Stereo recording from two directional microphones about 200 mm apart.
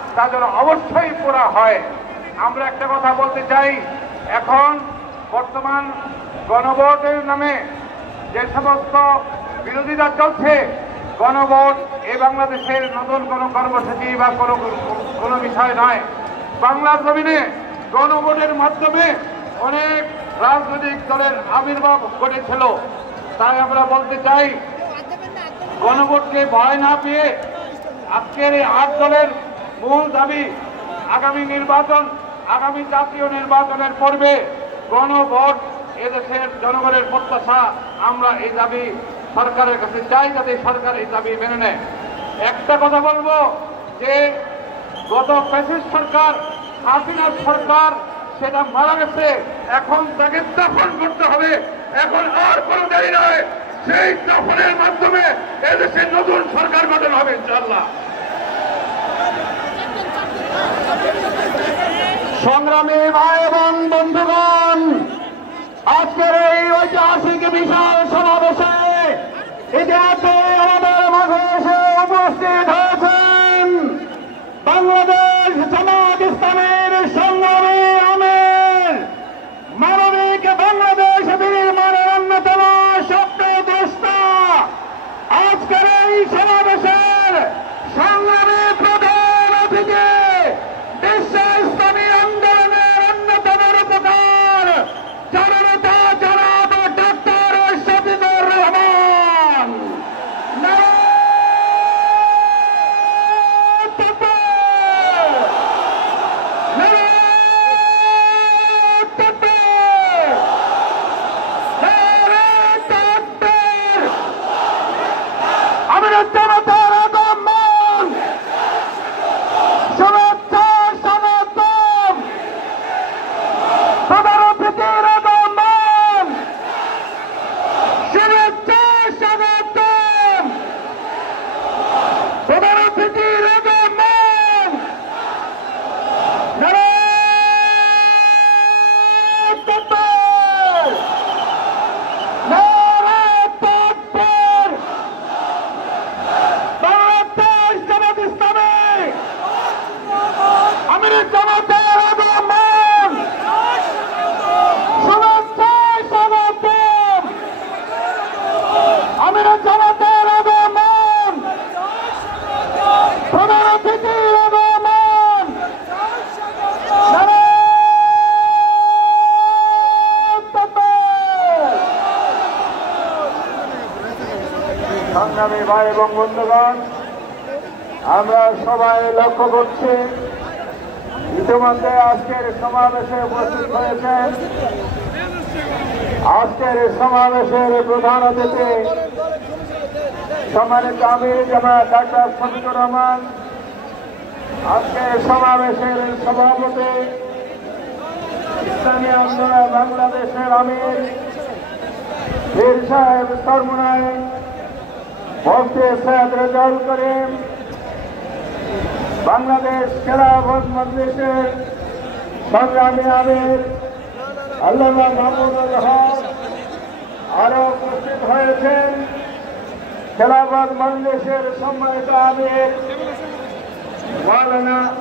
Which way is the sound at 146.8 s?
35° right (ahead or behind).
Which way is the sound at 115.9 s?
5° right (ahead or behind).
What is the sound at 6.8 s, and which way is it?
A man's voice, centre (ahead or behind).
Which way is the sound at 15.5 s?
5° right (ahead or behind).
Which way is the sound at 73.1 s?
25° right (ahead or behind).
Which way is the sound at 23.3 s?
30° left (ahead or behind).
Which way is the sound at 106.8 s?
55° right (ahead or behind).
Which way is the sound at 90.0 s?
55° right (ahead or behind).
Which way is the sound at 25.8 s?
30° left (ahead or behind).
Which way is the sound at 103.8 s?
45° right (ahead or behind).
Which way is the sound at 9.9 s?
5° left (ahead or behind).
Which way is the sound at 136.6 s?
45° right (ahead or behind).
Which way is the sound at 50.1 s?
45° right (ahead or behind).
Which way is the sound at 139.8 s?
20° right (ahead or behind).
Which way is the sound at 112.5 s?
55° right (ahead or behind).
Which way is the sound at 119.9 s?
15° left (ahead or behind).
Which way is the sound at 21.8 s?
30° left (ahead or behind).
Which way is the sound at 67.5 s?
30° left (ahead or behind).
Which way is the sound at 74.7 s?
35° right (ahead or behind).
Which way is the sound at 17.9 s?
15° left (ahead or behind).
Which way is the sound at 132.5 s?
45° right (ahead or behind).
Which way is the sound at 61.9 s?
45° right (ahead or behind).